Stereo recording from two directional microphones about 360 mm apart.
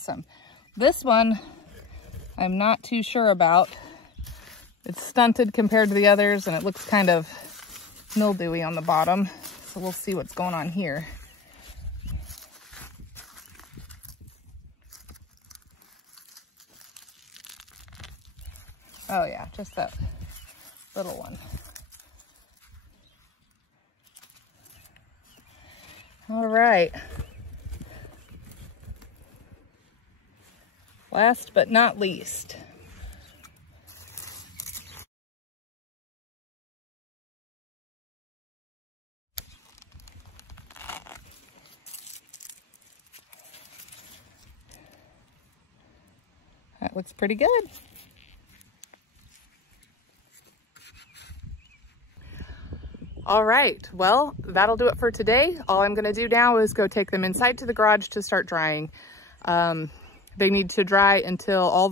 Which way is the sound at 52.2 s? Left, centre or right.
Centre.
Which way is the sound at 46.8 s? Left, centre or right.
Centre.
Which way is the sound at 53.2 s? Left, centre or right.
Centre.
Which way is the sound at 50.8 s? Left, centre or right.
Left.